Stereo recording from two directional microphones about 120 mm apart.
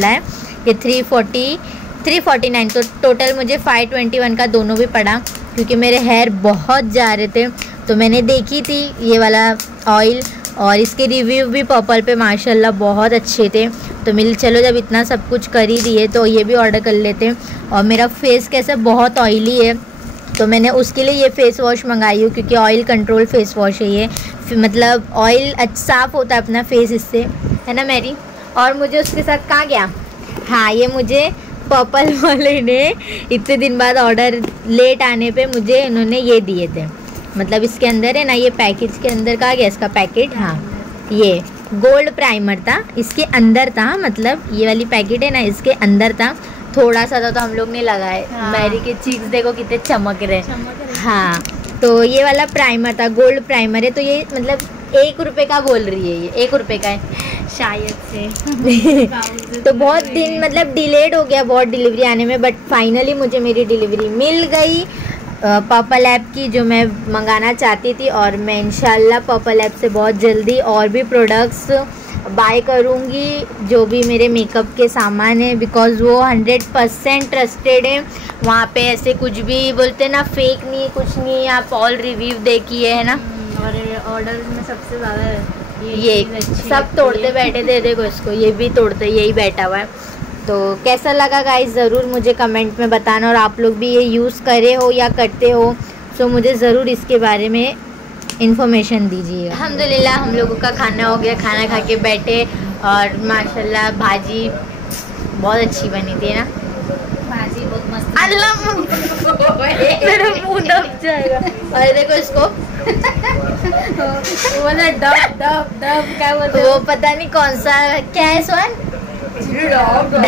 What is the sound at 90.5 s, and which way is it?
Speech, 20° right (ahead or behind).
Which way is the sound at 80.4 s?
10° right (ahead or behind).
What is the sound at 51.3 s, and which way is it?
A woman's voice, 10° right (ahead or behind).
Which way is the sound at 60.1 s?
15° right (ahead or behind).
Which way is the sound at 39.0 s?
5° left (ahead or behind).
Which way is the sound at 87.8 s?
5° right (ahead or behind).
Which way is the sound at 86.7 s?
Centre (ahead or behind).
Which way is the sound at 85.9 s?
10° left (ahead or behind).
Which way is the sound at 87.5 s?
15° right (ahead or behind).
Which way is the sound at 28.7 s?
25° right (ahead or behind).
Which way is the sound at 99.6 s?
Centre (ahead or behind).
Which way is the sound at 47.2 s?
5° left (ahead or behind).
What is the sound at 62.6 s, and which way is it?
A woman's voice, 20° right (ahead or behind).